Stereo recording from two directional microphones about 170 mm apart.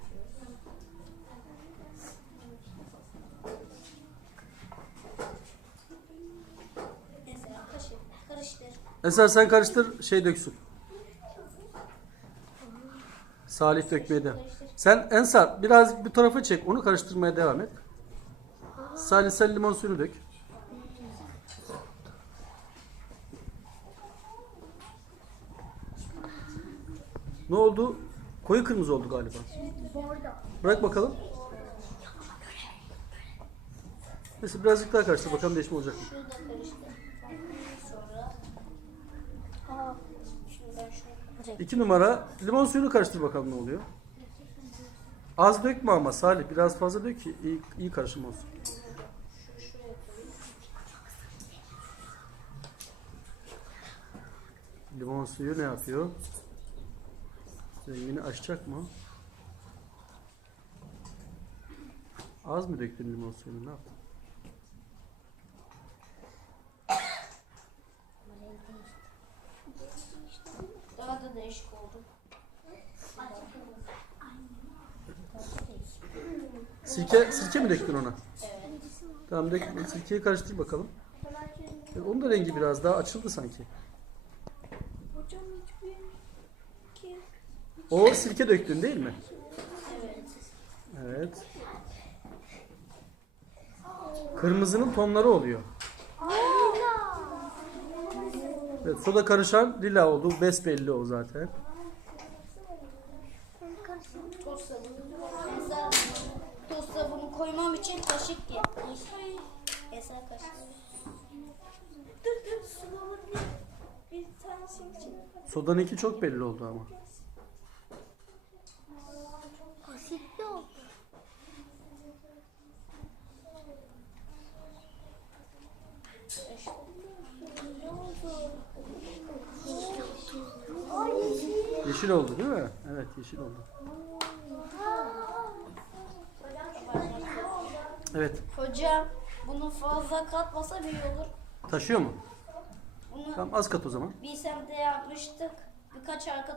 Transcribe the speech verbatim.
Eser sen karıştır, şey döksün. Salih dökmeye devam. Sen Ensar biraz bir tarafa çek, onu karıştırmaya devam et. Salih sen limon suyunu dök. Ne oldu? Koyu kırmızı oldu galiba. Bırak bakalım. Mesela birazcık daha karıştır, bakalım değişme olacak mı? İki numara limon suyunu karıştır bakalım ne oluyor. Az dökme ama Salih, biraz fazla dök ki iyi, iyi karışım olsun. Limon suyu ne yapıyor? Rengini açacak mı? Az mı döktün limon suyunu, ne yaptın? Daha da değişik oldu. Sirke, sirke mi döktün ona? Evet. Tamam, dök, sirkeyi karıştır bakalım. Evet, onun da rengi biraz daha açıldı sanki. O sirke döktün değil mi? Evet. Evet. Kırmızının tonları oluyor. Evet, soda karışan lila oldu. Besbelli o zaten. Toz sabunu. Toz sabunu koymam için kaşık getirmiş. Eser kaşık. Dur dur, sulamın bir tanesinin içine. Sodanınki çok belli oldu ama. Asitli oldu. Yeşil oldu değil mi? Evet, yeşil oldu. Evet. Hocam, bunu fazla katmasa iyi olur. Taşıyor mu? Bunu tamam, az kat o zaman. Bilsem de yapmıştık. Birkaç arkadaş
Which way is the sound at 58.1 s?
15° right (ahead or behind).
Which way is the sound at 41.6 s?
15° right (ahead or behind).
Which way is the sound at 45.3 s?
15° right (ahead or behind).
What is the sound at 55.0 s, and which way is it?
Speech, 15° right (ahead or behind).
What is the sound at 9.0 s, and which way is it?
Speech, 20° right (ahead or behind).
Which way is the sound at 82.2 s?
20° right (ahead or behind).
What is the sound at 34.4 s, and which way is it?
Speech, 15° right (ahead or behind).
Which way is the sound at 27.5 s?
15° right (ahead or behind).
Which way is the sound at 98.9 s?
15° right (ahead or behind).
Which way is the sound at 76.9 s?
20° right (ahead or behind).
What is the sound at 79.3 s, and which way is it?
Speech, 20° right (ahead or behind).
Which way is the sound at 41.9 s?
15° right (ahead or behind).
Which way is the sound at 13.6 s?
20° right (ahead or behind).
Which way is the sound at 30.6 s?
15° right (ahead or behind).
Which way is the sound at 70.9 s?
35° left (ahead or behind).